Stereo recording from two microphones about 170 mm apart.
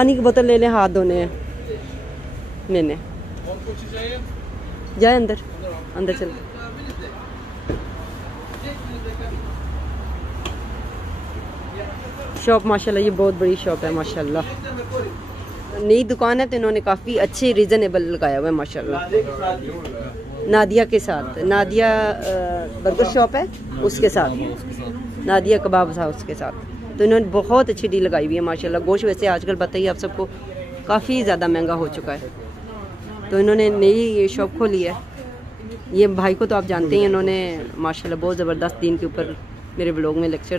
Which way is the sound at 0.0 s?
10° left (ahead or behind).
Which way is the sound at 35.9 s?
5° left (ahead or behind).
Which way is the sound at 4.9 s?
20° left (ahead or behind).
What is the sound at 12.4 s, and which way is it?
Speech, 10° left (ahead or behind).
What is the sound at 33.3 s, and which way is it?
Speech, 5° left (ahead or behind).